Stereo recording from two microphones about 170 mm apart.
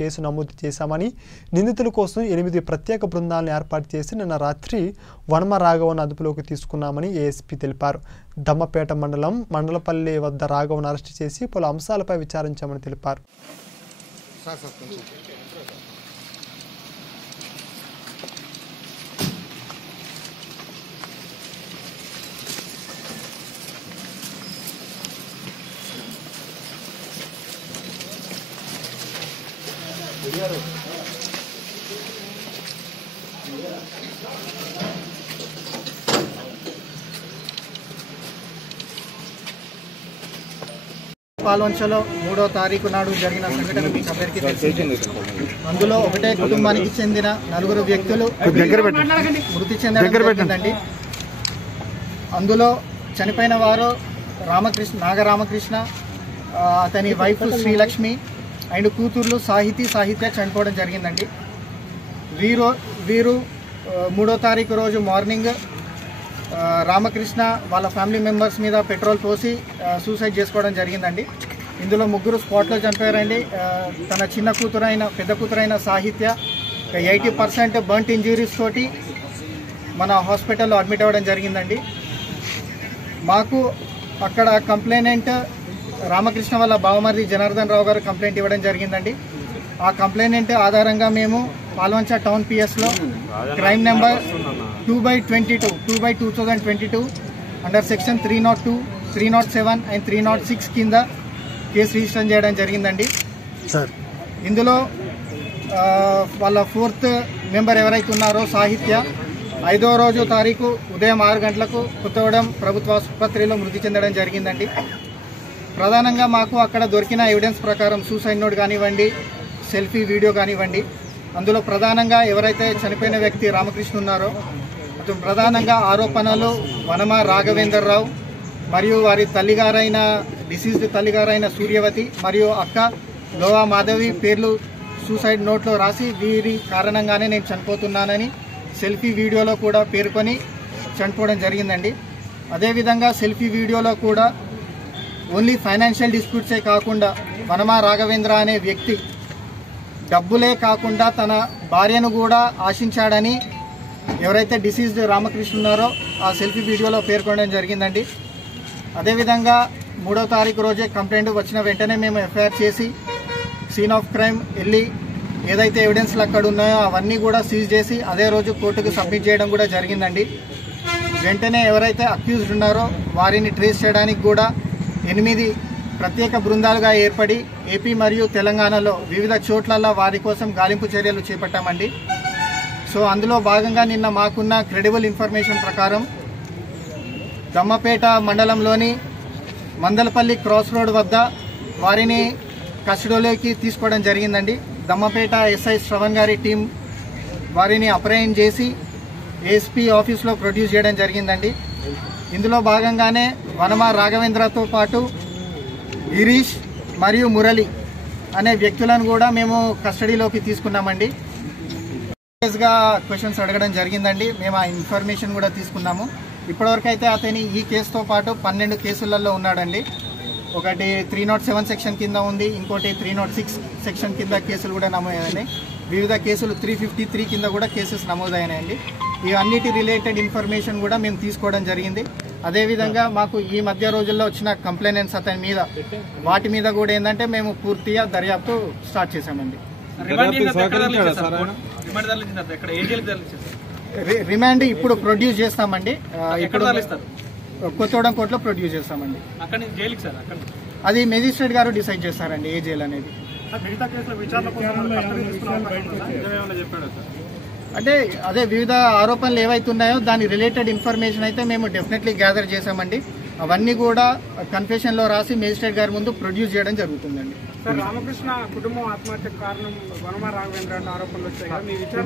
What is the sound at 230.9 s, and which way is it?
A man's voice, 10° right (ahead or behind).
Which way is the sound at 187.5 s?
10° right (ahead or behind).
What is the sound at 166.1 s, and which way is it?
Speech, 10° right (ahead or behind).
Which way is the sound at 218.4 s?
10° right (ahead or behind).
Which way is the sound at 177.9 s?
10° right (ahead or behind).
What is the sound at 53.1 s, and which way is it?
Speech, centre (ahead or behind).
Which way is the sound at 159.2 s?
10° right (ahead or behind).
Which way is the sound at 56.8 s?
Centre (ahead or behind).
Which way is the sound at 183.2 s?
10° right (ahead or behind).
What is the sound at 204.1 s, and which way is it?
Speech, 5° right (ahead or behind).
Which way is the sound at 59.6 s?
Centre (ahead or behind).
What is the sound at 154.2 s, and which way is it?
Speech, 15° right (ahead or behind).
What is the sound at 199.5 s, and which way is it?
Speech, 10° right (ahead or behind).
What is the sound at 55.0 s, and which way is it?
Speech, centre (ahead or behind).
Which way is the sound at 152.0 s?
10° right (ahead or behind).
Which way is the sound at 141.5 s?
Centre (ahead or behind).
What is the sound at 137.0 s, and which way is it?
Speech, 10° right (ahead or behind).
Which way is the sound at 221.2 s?
5° right (ahead or behind).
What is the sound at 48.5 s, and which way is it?
Speech, 5° left (ahead or behind).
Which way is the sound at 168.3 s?
10° right (ahead or behind).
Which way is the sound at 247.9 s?
5° right (ahead or behind).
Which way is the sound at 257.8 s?
5° right (ahead or behind).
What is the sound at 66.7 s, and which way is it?
Speech, centre (ahead or behind).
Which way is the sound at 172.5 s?
10° right (ahead or behind).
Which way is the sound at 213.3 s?
10° right (ahead or behind).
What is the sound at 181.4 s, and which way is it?
Speech, 10° right (ahead or behind).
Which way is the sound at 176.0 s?
10° right (ahead or behind).